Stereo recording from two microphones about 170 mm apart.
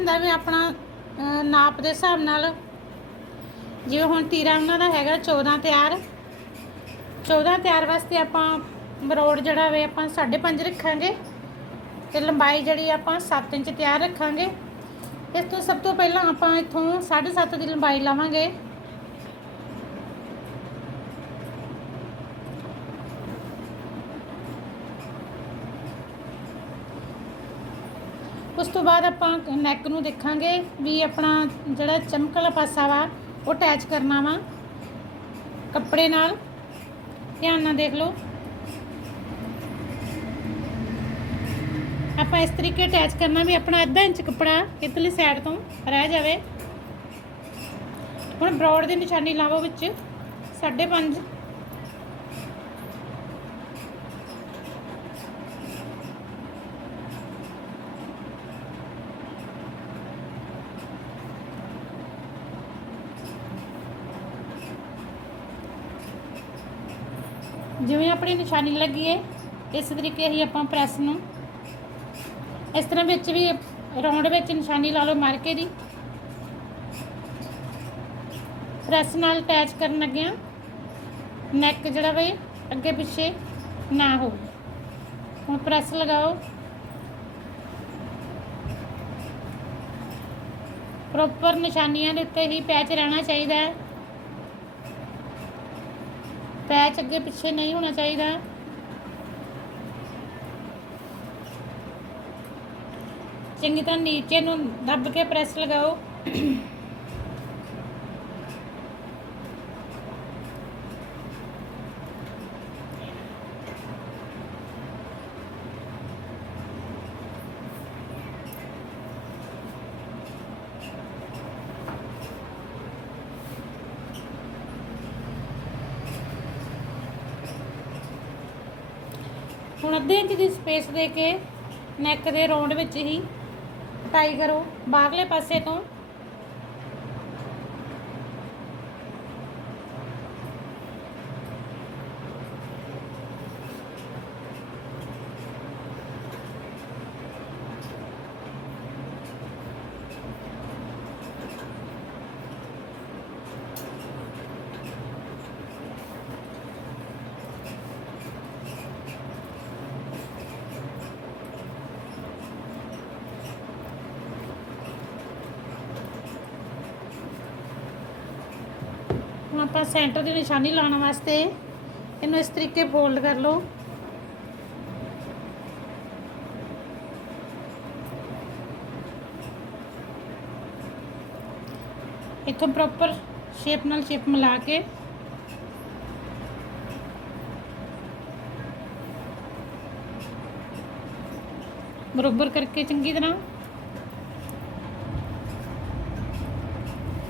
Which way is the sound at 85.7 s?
40° left (ahead or behind).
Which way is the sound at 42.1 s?
40° left (ahead or behind).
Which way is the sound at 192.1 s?
50° left (ahead or behind).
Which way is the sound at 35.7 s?
30° left (ahead or behind).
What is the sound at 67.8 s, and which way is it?
A woman's voice, 40° left (ahead or behind).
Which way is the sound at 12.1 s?
20° left (ahead or behind).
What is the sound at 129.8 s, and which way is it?
A woman's voice, 35° left (ahead or behind).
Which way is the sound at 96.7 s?
40° left (ahead or behind).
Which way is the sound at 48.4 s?
40° left (ahead or behind).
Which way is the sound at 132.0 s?
30° left (ahead or behind).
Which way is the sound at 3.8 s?
30° left (ahead or behind).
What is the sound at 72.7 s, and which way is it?
A woman's voice, 35° left (ahead or behind).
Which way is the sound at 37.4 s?
35° left (ahead or behind).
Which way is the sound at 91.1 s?
45° left (ahead or behind).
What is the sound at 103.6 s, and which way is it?
A woman's voice, 40° left (ahead or behind).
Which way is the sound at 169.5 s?
45° left (ahead or behind).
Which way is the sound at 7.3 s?
35° left (ahead or behind).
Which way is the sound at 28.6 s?
30° left (ahead or behind).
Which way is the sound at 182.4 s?
45° left (ahead or behind).